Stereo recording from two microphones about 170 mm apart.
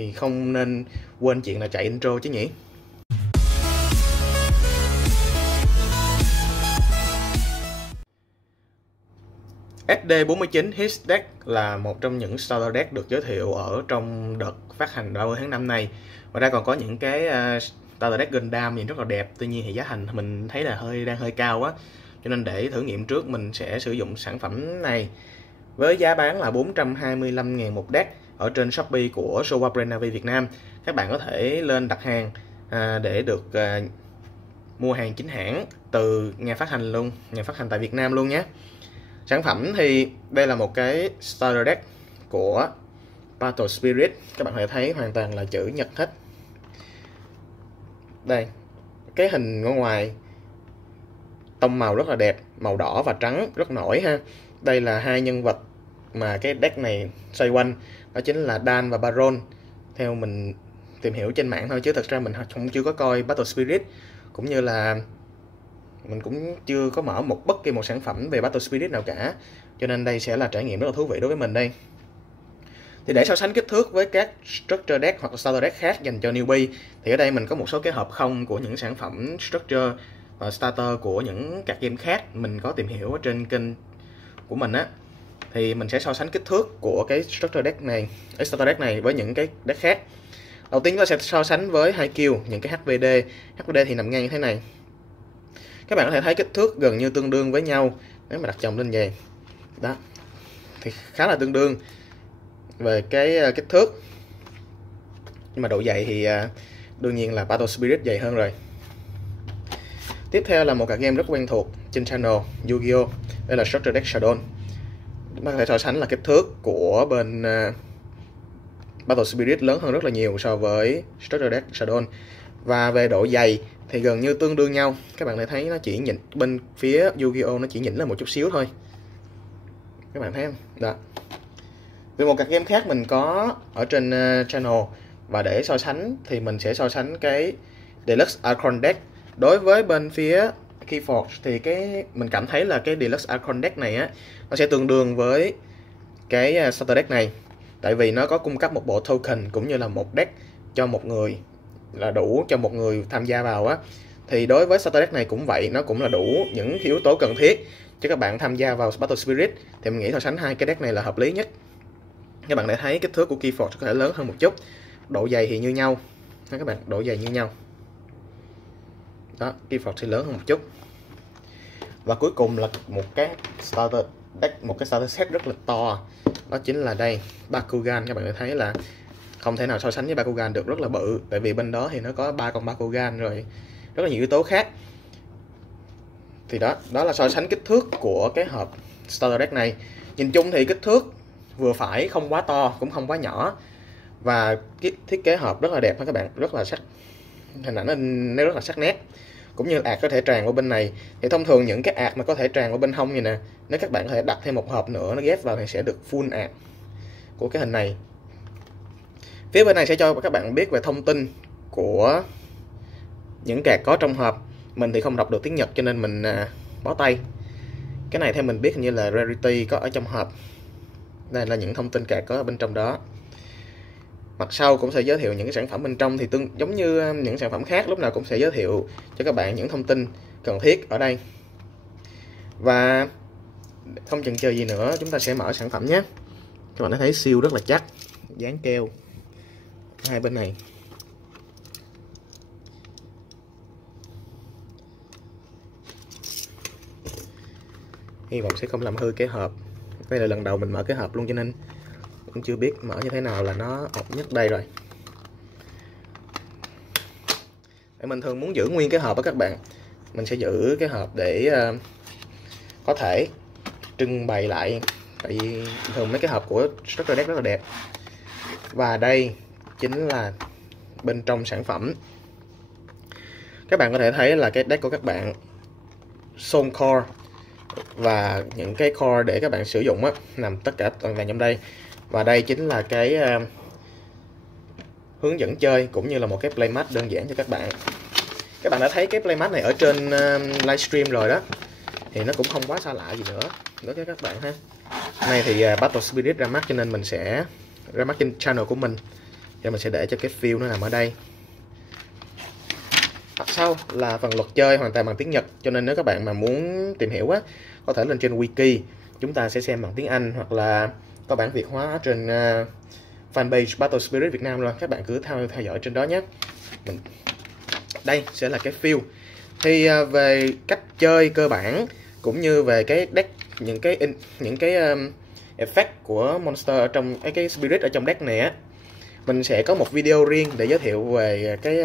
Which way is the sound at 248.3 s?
Centre (ahead or behind).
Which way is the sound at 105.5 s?
Centre (ahead or behind).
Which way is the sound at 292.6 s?
5° right (ahead or behind).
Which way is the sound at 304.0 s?
5° right (ahead or behind).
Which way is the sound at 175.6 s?
Centre (ahead or behind).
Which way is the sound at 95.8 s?
Centre (ahead or behind).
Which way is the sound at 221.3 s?
Centre (ahead or behind).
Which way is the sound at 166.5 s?
5° right (ahead or behind).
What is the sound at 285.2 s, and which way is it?
Speech, 5° right (ahead or behind).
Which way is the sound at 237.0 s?
25° left (ahead or behind).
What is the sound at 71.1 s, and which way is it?
Speech, centre (ahead or behind).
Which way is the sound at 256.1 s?
5° right (ahead or behind).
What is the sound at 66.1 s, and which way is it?
Speech, centre (ahead or behind).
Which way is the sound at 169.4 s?
5° right (ahead or behind).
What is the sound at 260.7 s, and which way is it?
Speech, centre (ahead or behind).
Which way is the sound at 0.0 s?
Centre (ahead or behind).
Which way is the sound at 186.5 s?
Centre (ahead or behind).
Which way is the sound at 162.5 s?
Centre (ahead or behind).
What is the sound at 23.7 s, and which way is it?
Speech, centre (ahead or behind).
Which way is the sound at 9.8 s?
Centre (ahead or behind).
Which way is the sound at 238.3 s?
50° left (ahead or behind).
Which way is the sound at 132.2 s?
20° left (ahead or behind).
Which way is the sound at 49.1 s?
Centre (ahead or behind).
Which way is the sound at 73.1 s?
15° left (ahead or behind).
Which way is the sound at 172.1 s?
20° left (ahead or behind).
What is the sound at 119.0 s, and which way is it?
Speech, centre (ahead or behind).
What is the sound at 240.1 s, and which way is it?
Speech, 45° left (ahead or behind).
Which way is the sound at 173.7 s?
15° left (ahead or behind).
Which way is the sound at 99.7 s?
Centre (ahead or behind).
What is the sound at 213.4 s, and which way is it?
Speech, centre (ahead or behind).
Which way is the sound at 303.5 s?
10° right (ahead or behind).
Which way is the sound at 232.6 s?
Centre (ahead or behind).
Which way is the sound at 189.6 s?
5° left (ahead or behind).